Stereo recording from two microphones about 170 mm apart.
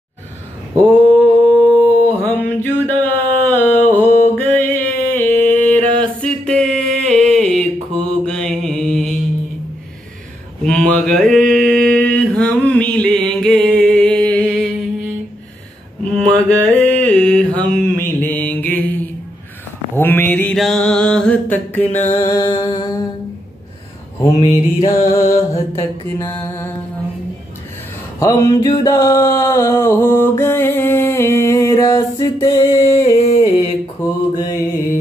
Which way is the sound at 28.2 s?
20° left (ahead or behind).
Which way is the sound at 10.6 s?
5° left (ahead or behind).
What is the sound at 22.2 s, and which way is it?
Mantra, 25° left (ahead or behind).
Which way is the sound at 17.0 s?
5° left (ahead or behind).